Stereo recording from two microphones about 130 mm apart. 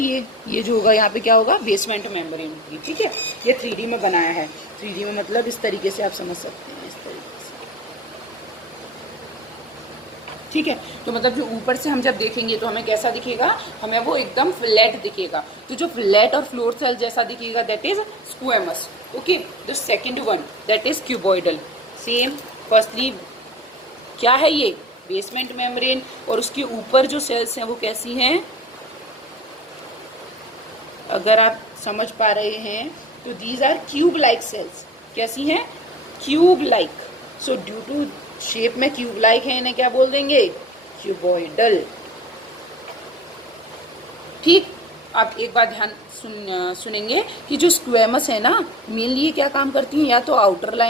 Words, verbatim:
ये ये जो होगा यहाँ पे क्या होगा, बेसमेंट मेम्ब्रेन होगी। ठीक है, ये थ्री डी में बनाया है। थ्री डी में मतलब इस तरीके से आप समझ सकते हैं, इस तरीके से। ठीक है, तो मतलब जो ऊपर से हम जब देखेंगे तो हमें कैसा दिखेगा, हमें वो एकदम फ्लैट दिखेगा। तो जो फ्लैट और फ्लोर सेल जैसा दिखेगा that is squamous. Okay, the second one that is cuboidal. Same, firstly क्या है ये, बेसमेंट मेम्ब्रेन, और उसके ऊपर जो सेल्स हैं वो कैसी हैं, अगर आप समझ पा रहे हैं तो these are cube like sales. कैसी हैं, cube like. So due to shape में क्यूब लाइक है, इन्हें क्या बोल देंगे, क्यूबॉइडल। ठीक, आप एक बात ध्यान सुन सुनेंगे कि जो स्क्वेमस है ना, मेनली ये क्या काम करती हैं, या तो आउटर लाइन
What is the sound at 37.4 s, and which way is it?
A woman's voice, 75° left (ahead or behind).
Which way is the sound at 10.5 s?
60° left (ahead or behind).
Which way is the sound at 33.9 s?
70° left (ahead or behind).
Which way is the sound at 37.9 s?
90° left.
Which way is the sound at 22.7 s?
60° left (ahead or behind).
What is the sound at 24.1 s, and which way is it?
A woman's voice, 50° left (ahead or behind).